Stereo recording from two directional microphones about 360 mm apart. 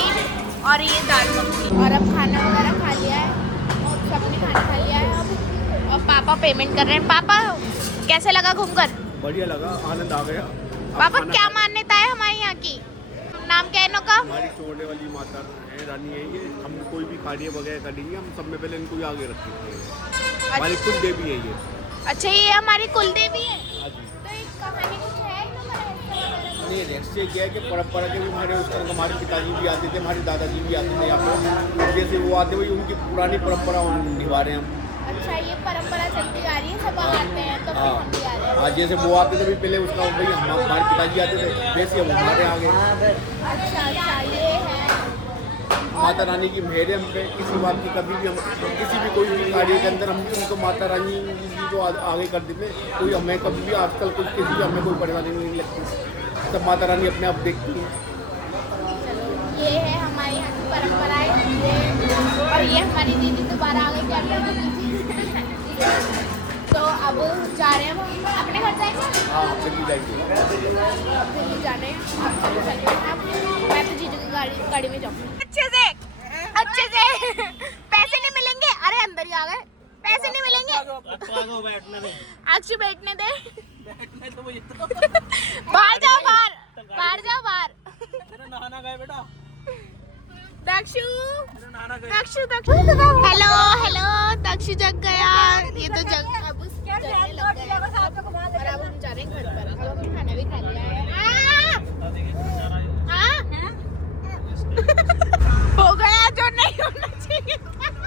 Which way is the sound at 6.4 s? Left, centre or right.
Centre.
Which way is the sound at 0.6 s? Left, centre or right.
Centre.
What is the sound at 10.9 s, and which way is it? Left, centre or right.
Speech, centre.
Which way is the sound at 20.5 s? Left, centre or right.
Centre.